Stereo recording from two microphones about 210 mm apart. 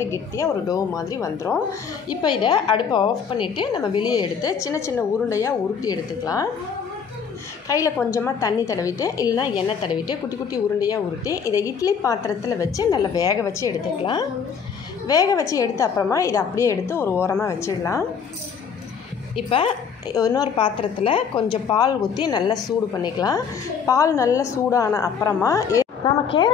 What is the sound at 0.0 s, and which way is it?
A woman's voice, 15° left (ahead or behind).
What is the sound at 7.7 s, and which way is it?
A woman's voice, 15° left (ahead or behind).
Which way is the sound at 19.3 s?
25° left (ahead or behind).